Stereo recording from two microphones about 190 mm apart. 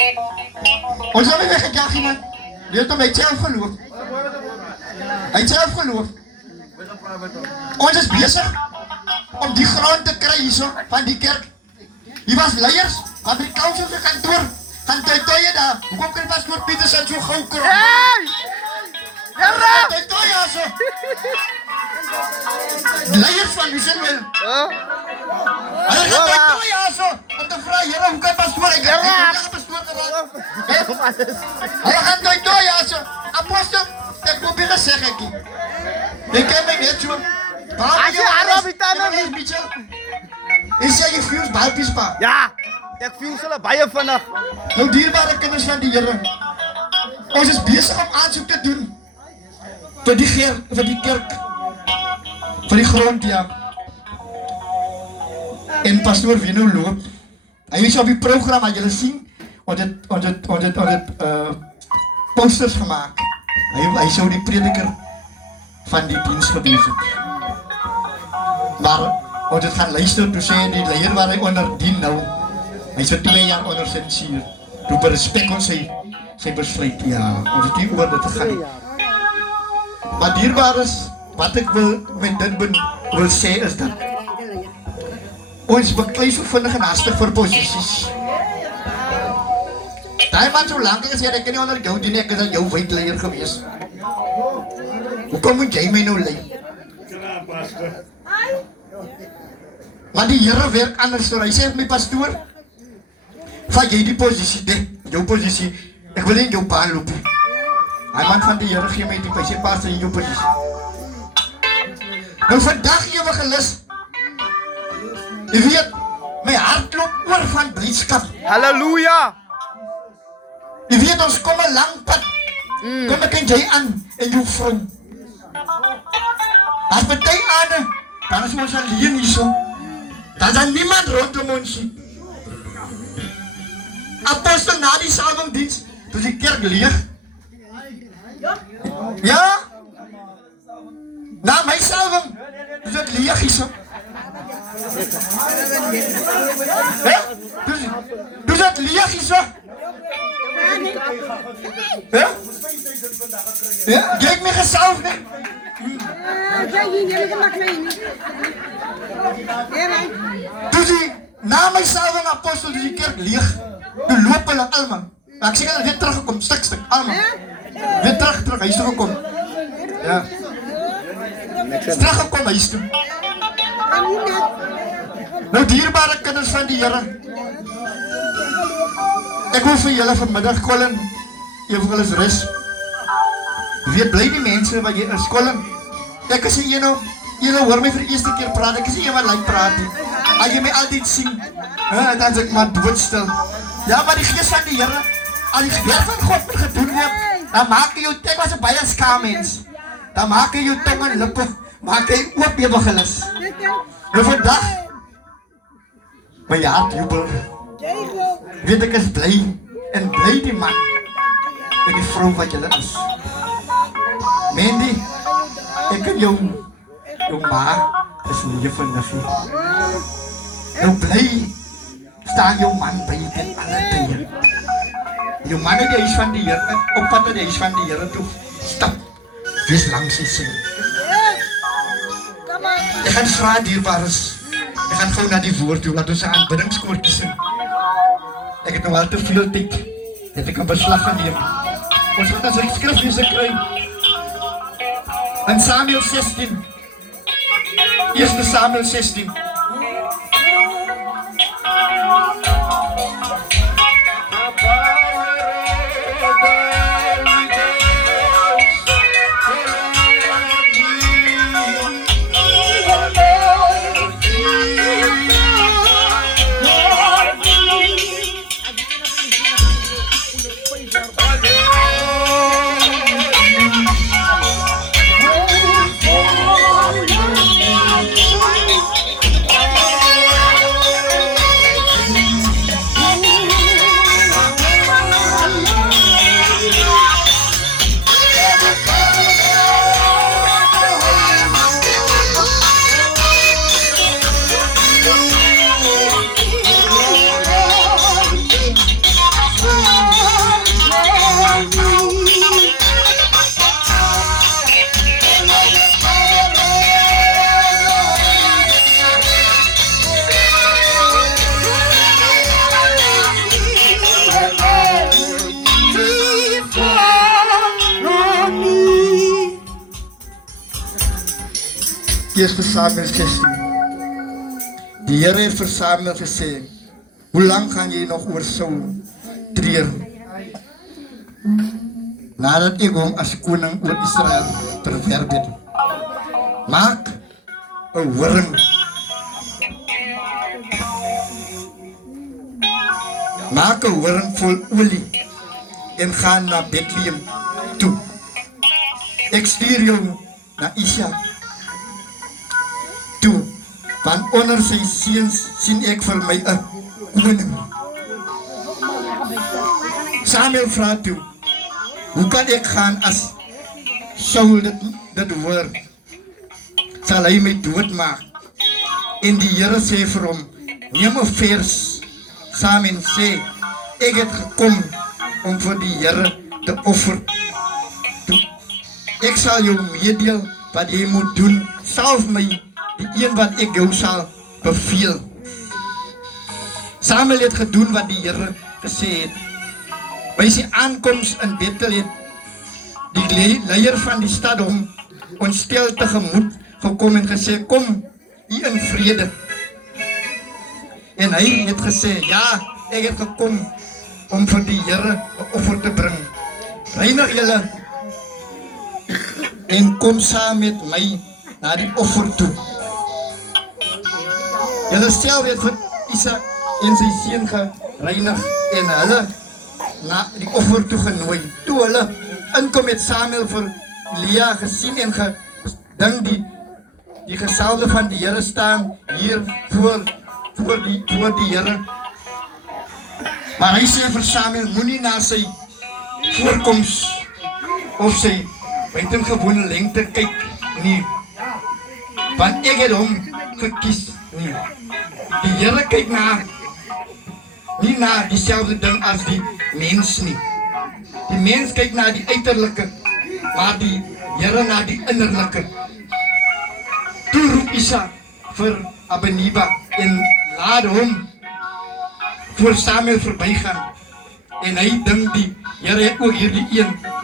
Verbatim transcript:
Ons wil nie gekag iemand. Weet hom, hy het self geloof. Hy het self geloof. Ons is besig om die grond te kry hierso van die kerk. Hier was leiers, wat die council se kantoor, gaan tuitoie daar. Hoekom kan pastoor Pietersen so gou krom? Hey! Jara! Tuitoie also. Leiers van Visionwil. Hulle gaan tuitoie also. Om te vra, Here, hoe kan pastoor? Ek het pastoor geraak. Hulle gaan tuitoie also. Apostel, ek probeer gesê ek. Ek ken my net so. As jy Arabitano nie. Is jy gefuse baie pispa? Ja, ek fuse hulle baie vinnig. Nou dierbare kinders van die Here. Ons is besig om aansoek te doen vir die kerk, vir die kerk, vir die grond, ja. En pastoor wie nou loop, hy is op die program wat julle sien, ons het, ons het, ons het, ons het uh, posters gemaakt. Hy, hy sou die prediker van die diens gewees het. Maar ons het gaan luister toe sê die leier waar hy onder dien nou, hy is vir twee jaar onder sensuur. Toe berespek ons sy, sy besluit, ja, ons het nie oor dit te gaan. Maar dierbaar is, wat ek wil met dit wil sê is dat ons beklei so vinnig en hastig vir posisies. Daai man so lang gesê, ek kan nie onder jou dien, ek is al jou wydleier gewees. Hoekom moet jy my nou lei? Maar die Here werk anders door. Hy sê my pastoor, vat jy die posisie, die, jou posisie, ek wil in jou baan loop. Hy man van die Here gee my die, hy sê pas in jou posisie. Nou vandag ewige lus, jy weet, my hart loop oor van blydskap. Halleluja! Jy weet, ons kom een lang pad, mm. kom ek en jy aan, en jou vrou. As partij aan, dan is ons alleen nie so. Dan is daar niemand rondom ons. Apostel na die salwingdienst, toe die kerk leeg. Ja? Na my salwing, toe dit leeg is so. He? Toe dit leeg is so. He? Ja? Jy het my gesalf nie. Toe die, na my salwing apostel, toe die kerk leeg, toe loop hulle allemaal. Ek sê hulle weer teruggekom, stuk stuk, allemaal. Weer terug, terug, huis toe gekom. Ja. Is teruggekom, huis toe. Nou dierbare kinders van die Here. Ek wil vir julle vanmiddag, Colin, evengelis rus. Weet, bly die mense wat jy is, Colin. Ek is die ene, julle hoor my vir die eerste keer praat, ek is die ene wat like praat. As jy my altyd sien, dan is ek maar doodstil. Ja, maar die gees van die Here, as die gees van God my gedoen heb, dan maak jy jou, ek was een baie skaam mens, dan maak jy jou tong en lippe, maak jy oop ewigelis. Nou vandag, my hart jubel, weet ek is bly, en bly die man, en die vrou wat jylle is. Mandy, ek en jou, jou ma, is nie van die. Nou bly, staan jou man by ten alle tye. Jou man het die huis van die Here, op pad het die huis van die Here toe stap, wees langs die sing. Ek gaan vra dierbares, ek gaan gauw na die woord toe, laat ons een aanbiddingskoortjie sing. Ek het nou al te veel tyd, het ek een beslag geneem. Ons gaan as ek skriflese kry, in Samuel sestien, Use the Samuel system. Yes, vir Samuel sestien. Die Here het vir Samuel gesê, hoe lang gaan jy nog oor Saul treur? Nadat ek hom as koning oor Israel verwerp het. Maak 'n horing. Maak 'n horing vol olie en gaan na Bethlehem toe. Ek stuur jou na Isaac toe, want onder sy seuns sien ek vir my 'n koning. Samuel vra toe, hoe kan ek gaan as Saul dit, dit hoor? Sal hy my doodmaak? En die Here sê vir hom, neem 'n vers saam en sê, ek het gekom om vir die Here te offer. Ek sal jou meedeel wat jy moet doen, salf my, die een wat ek jou sal beveel. Samuel het gedoen wat die Here gesê het. By sy aankoms in Bethel het die leier van die stad hom ontstel tegemoet gekom en gesê, kom hier in vrede. En hy het gesê, ja, ek het gekom om vir die Here 'n offer te bring. Reinig julle en kom saam met my na die offer toe. Julle self het vir Isaac en sy seun gereinig en hulle na die offer toe genooi. Toe hulle inkom het Samuel vir Elia gesien en gedink die die gesalfde van die Here staan hier voor voor die voor die Here. Maar hy sê vir Samuel, moenie na sy voorkoms of sy buitengewone lengte kyk nie, want ek het hom gekies nie. Die Here kyk na nie na dieselfde ding as die mens nie. Die mens kyk na die uiterlike, maar die Here na die innerlike. Toe roep Isaac vir Abineba en laat hom voor Samuel verbygaan. En hy dink die Here het ook hierdie een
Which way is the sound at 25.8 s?
5° left (ahead or behind).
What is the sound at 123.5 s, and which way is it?
Speech, 20° right (ahead or behind).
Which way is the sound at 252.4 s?
10° right (ahead or behind).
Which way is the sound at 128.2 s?
10° right (ahead or behind).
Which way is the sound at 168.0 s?
15° right (ahead or behind).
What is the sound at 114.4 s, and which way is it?
Music, 20° right (ahead or behind).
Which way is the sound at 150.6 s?
55° left (ahead or behind).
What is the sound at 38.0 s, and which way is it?
A man's voice, centre (ahead or behind).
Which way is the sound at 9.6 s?
20° right (ahead or behind).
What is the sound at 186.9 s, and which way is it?
Speech, 15° right (ahead or behind).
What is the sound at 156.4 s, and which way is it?
Speech, 65° left (ahead or behind).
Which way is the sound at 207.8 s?
35° left (ahead or behind).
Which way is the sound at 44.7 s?
30° right (ahead or behind).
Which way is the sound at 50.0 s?
25° right (ahead or behind).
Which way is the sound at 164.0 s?
15° right (ahead or behind).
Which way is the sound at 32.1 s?
Centre (ahead or behind).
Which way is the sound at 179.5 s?
20° right (ahead or behind).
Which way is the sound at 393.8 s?
10° right (ahead or behind).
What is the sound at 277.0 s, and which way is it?
Music, 30° right (ahead or behind).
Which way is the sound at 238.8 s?
15° right (ahead or behind).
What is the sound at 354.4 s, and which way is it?
A man's voice, 20° right (ahead or behind).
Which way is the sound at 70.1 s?
20° right (ahead or behind).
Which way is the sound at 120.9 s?
20° right (ahead or behind).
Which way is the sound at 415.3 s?
15° right (ahead or behind).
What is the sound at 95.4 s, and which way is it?
A man's voice, 20° right (ahead or behind).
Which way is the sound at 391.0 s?
15° right (ahead or behind).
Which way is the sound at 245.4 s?
10° right (ahead or behind).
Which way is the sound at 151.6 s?
55° left (ahead or behind).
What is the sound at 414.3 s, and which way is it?
Cat, 20° left (ahead or behind).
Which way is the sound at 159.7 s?
60° left (ahead or behind).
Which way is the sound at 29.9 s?
25° right (ahead or behind).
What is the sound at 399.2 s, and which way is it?
Music, 10° right (ahead or behind).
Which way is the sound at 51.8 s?
20° right (ahead or behind).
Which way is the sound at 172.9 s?
10° right (ahead or behind).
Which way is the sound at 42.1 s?
5° right (ahead or behind).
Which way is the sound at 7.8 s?
20° right (ahead or behind).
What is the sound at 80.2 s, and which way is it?
A man's voice, 20° right (ahead or behind).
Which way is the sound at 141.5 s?
10° right (ahead or behind).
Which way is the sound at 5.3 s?
20° right (ahead or behind).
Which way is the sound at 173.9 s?
55° left (ahead or behind).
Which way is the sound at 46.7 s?
30° right (ahead or behind).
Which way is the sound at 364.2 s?
20° right (ahead or behind).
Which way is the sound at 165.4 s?
15° right (ahead or behind).